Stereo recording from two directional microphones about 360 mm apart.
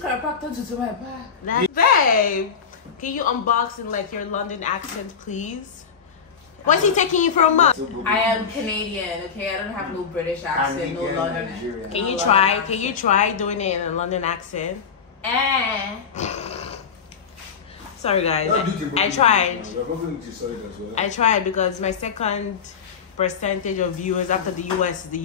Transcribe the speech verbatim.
to my back. Babe, can you unbox in like your London accent, please? Why's he taking you for a month? I am Canadian, okay? I don't have no British accent, no London. Can you try? Can you try doing it in a London accent? Eh. Sorry guys, I, I tried. I tried because my second percentage of viewers after the U S is the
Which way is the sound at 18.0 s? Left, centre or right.
Centre.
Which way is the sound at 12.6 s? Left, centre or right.
Centre.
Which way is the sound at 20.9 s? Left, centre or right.
Centre.